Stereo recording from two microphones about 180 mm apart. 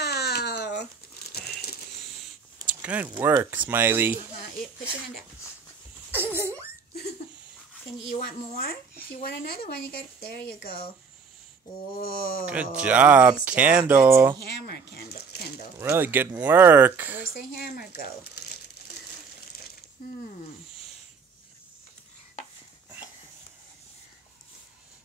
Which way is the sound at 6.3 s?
15° right (ahead or behind).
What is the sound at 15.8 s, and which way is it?
Speech, 10° right (ahead or behind).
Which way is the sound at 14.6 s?
65° left (ahead or behind).